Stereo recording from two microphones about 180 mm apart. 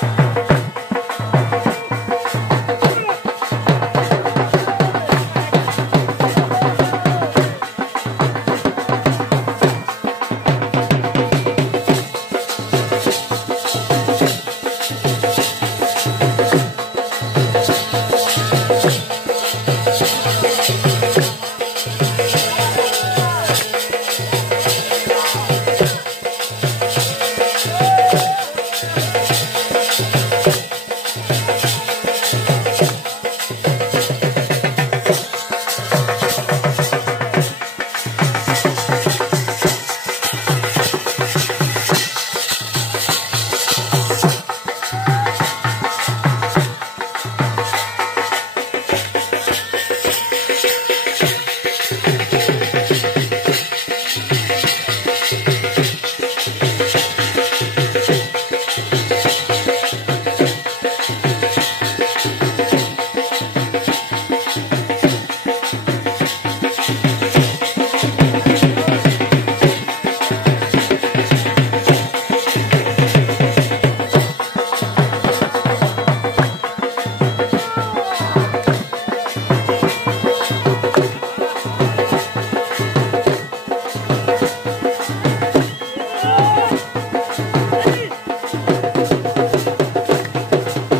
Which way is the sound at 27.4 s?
40° right (ahead or behind).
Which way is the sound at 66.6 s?
50° left (ahead or behind).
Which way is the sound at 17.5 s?
25° right (ahead or behind).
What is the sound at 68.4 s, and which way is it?
Music, 50° left (ahead or behind).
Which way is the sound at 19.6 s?
50° right (ahead or behind).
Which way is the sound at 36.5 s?
15° left (ahead or behind).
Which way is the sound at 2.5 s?
25° right (ahead or behind).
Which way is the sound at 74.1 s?
25° left (ahead or behind).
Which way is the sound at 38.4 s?
Centre (ahead or behind).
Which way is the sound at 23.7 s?
45° right (ahead or behind).